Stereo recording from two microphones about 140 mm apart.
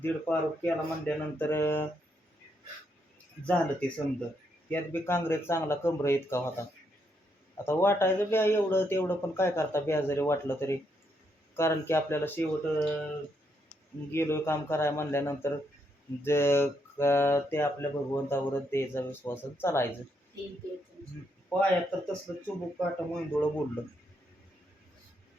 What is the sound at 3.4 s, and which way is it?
Speech, 10° left (ahead or behind).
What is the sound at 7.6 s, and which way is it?
Speech, 15° left (ahead or behind).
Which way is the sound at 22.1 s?
5° left (ahead or behind).